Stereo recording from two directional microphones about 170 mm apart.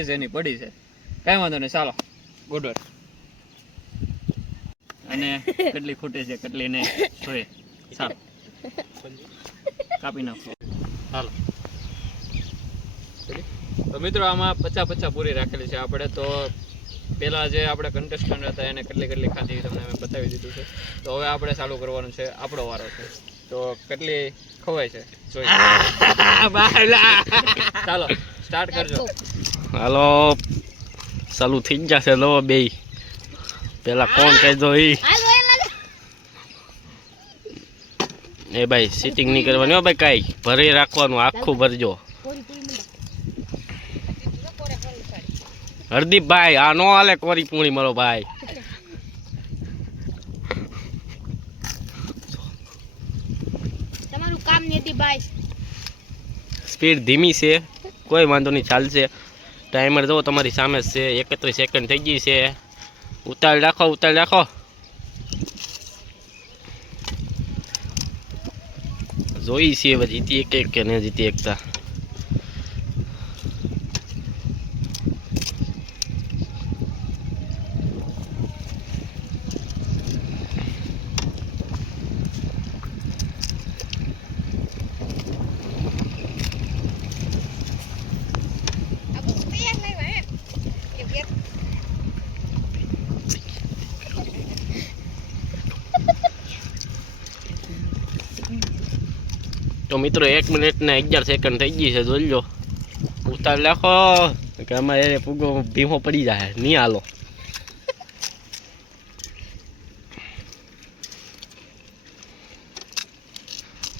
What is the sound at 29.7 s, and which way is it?
Speech, 5° left (ahead or behind).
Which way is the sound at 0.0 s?
20° right (ahead or behind).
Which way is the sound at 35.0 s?
45° left (ahead or behind).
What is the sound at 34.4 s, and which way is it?
Speech, 5° left (ahead or behind).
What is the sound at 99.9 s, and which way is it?
Speech, 5° right (ahead or behind).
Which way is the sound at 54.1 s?
50° left (ahead or behind).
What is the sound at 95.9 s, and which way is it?
Chicken, 60° left (ahead or behind).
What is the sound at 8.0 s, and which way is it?
Speech, centre (ahead or behind).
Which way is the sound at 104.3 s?
15° left (ahead or behind).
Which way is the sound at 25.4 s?
15° right (ahead or behind).